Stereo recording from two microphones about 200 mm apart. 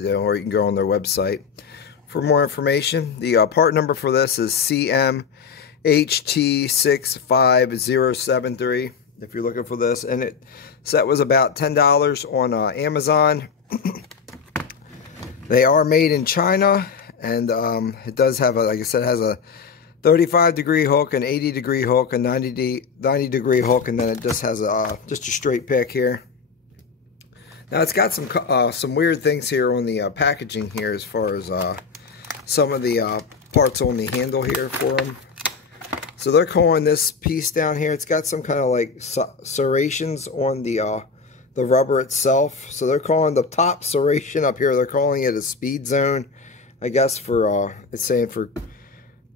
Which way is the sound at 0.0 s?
55° left (ahead or behind).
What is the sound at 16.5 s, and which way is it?
Speech, 50° left (ahead or behind).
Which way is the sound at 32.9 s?
50° left (ahead or behind).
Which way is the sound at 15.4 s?
45° left (ahead or behind).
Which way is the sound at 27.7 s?
50° left (ahead or behind).